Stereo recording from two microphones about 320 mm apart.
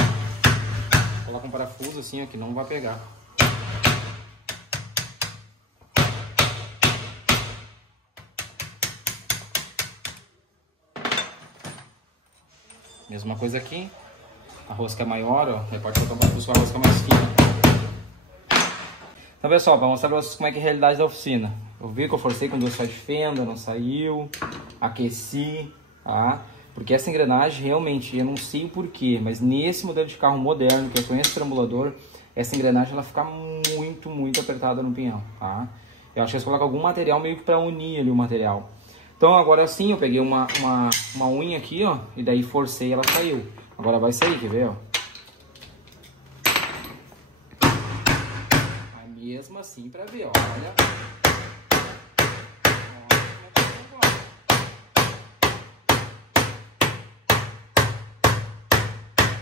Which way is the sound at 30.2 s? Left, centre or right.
Right.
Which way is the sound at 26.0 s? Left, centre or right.
Right.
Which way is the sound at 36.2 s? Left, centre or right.
Right.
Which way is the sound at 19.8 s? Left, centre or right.
Right.